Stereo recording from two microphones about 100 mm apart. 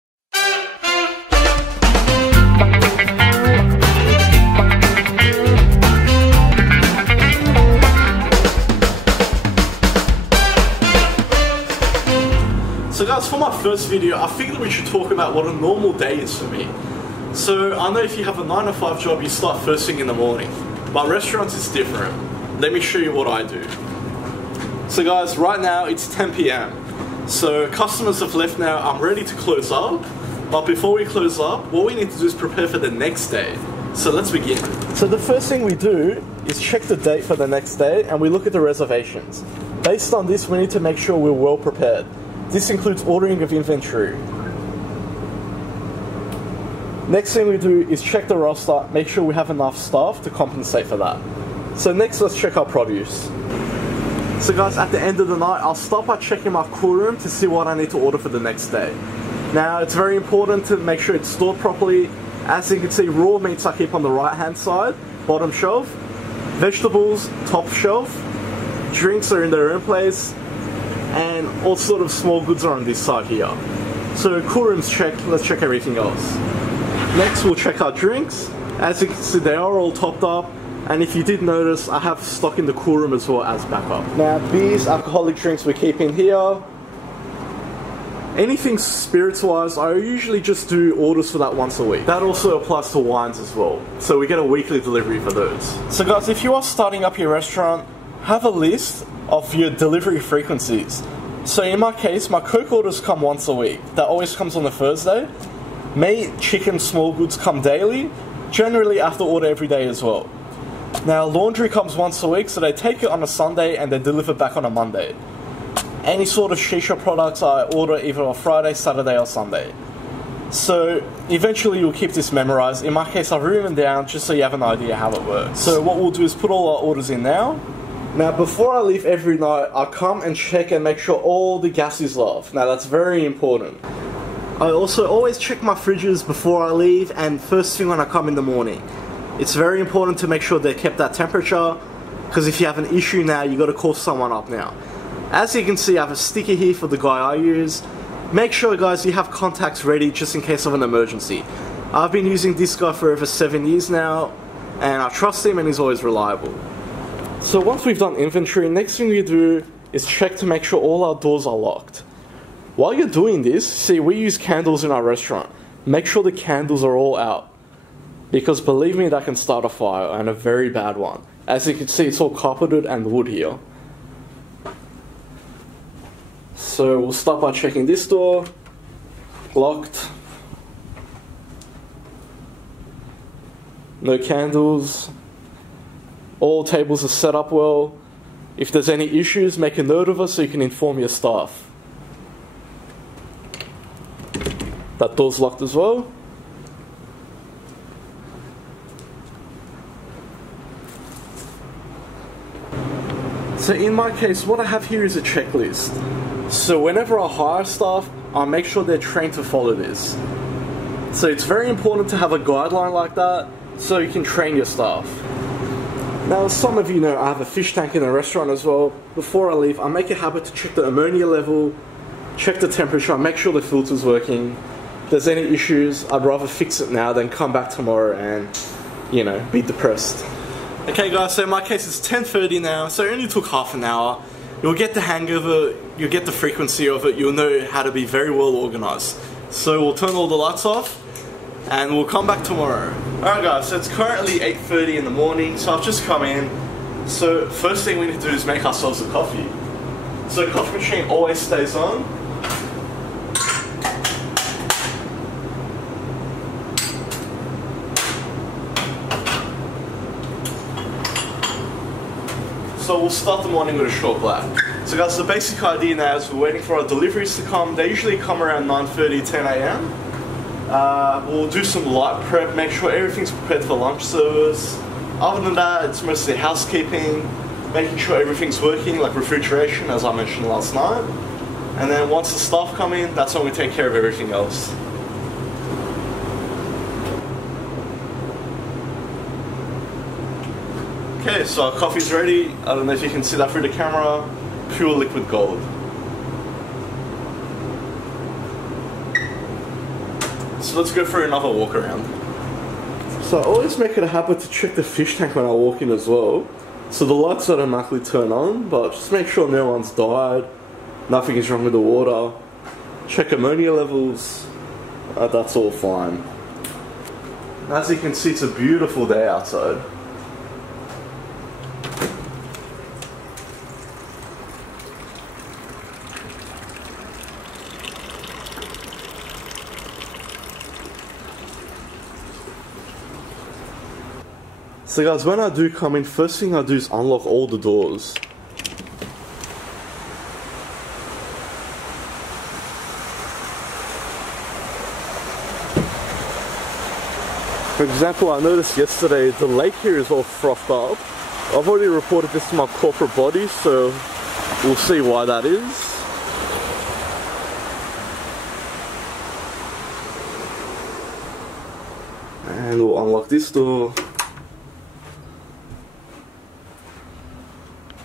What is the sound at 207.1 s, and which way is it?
Speech, 10° right (ahead or behind).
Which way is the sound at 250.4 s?
Centre (ahead or behind).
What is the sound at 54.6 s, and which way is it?
Speech, 20° right (ahead or behind).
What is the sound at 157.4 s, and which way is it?
Speech, 15° right (ahead or behind).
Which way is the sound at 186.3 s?
15° right (ahead or behind).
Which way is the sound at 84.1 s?
10° right (ahead or behind).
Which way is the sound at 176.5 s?
15° right (ahead or behind).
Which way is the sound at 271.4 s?
5° right (ahead or behind).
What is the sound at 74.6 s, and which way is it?
A man's voice, 25° right (ahead or behind).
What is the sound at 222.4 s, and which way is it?
A man's voice, 15° right (ahead or behind).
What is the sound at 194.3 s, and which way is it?
Speech, 15° right (ahead or behind).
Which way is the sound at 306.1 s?
5° right (ahead or behind).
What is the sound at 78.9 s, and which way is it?
Speech, 40° right (ahead or behind).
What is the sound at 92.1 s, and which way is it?
Speech, 20° right (ahead or behind).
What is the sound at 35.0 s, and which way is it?
Speech, 15° right (ahead or behind).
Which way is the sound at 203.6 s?
20° right (ahead or behind).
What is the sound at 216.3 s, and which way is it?
Speech, 20° right (ahead or behind).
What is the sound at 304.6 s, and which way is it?
Speech, 30° right (ahead or behind).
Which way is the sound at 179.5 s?
15° right (ahead or behind).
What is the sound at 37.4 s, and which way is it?
Speech, 25° right (ahead or behind).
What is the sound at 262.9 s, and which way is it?
Speech, 5° left (ahead or behind).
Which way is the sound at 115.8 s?
5° left (ahead or behind).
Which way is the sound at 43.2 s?
35° right (ahead or behind).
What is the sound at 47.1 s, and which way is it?
Speech, 20° right (ahead or behind).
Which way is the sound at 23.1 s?
5° left (ahead or behind).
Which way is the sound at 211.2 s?
20° right (ahead or behind).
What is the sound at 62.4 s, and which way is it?
Speech, 20° right (ahead or behind).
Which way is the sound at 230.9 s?
5° right (ahead or behind).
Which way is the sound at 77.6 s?
35° right (ahead or behind).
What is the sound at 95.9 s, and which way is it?
Speech, 5° left (ahead or behind).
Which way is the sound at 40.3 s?
30° right (ahead or behind).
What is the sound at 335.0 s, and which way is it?
Speech, 25° right (ahead or behind).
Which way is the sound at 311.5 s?
20° right (ahead or behind).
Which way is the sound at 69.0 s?
20° right (ahead or behind).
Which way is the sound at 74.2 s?
45° right (ahead or behind).